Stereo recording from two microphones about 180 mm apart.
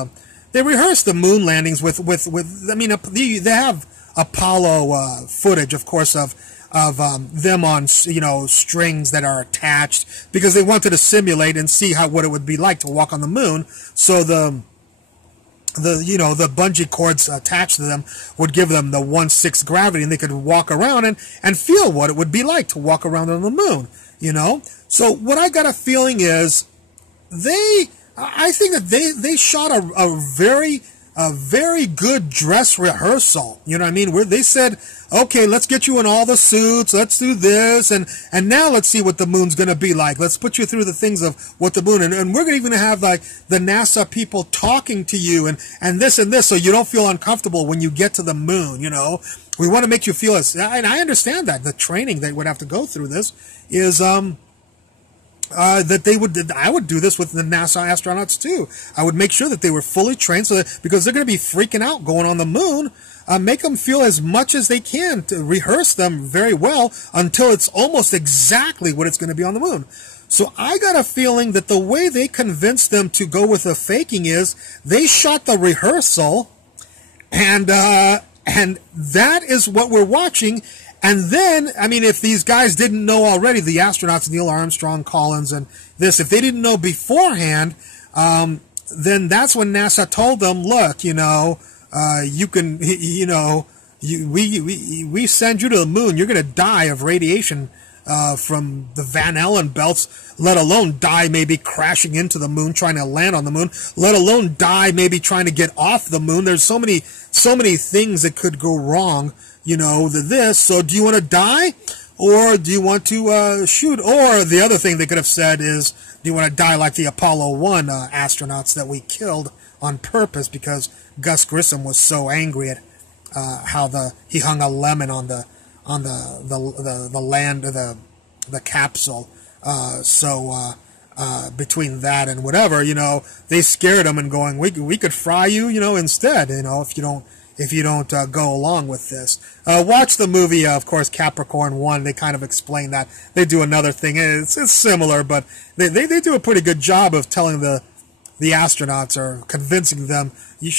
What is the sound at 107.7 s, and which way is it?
Speech, 55° left (ahead or behind).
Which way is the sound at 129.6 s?
55° left (ahead or behind).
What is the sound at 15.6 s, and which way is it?
Speech, 50° left (ahead or behind).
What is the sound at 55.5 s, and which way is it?
Speech, 55° left (ahead or behind).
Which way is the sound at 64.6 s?
60° left (ahead or behind).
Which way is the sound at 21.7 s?
55° left (ahead or behind).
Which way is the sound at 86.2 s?
55° left (ahead or behind).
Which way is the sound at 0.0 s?
55° left (ahead or behind).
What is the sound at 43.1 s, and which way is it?
Speech, 50° left (ahead or behind).